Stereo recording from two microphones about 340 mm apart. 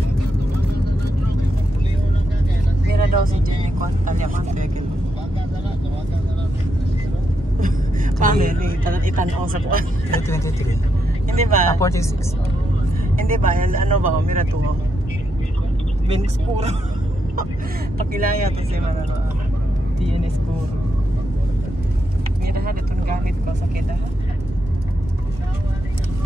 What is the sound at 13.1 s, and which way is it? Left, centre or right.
Speech, right.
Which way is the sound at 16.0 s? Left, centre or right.
Centre.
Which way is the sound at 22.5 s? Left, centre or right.
Right.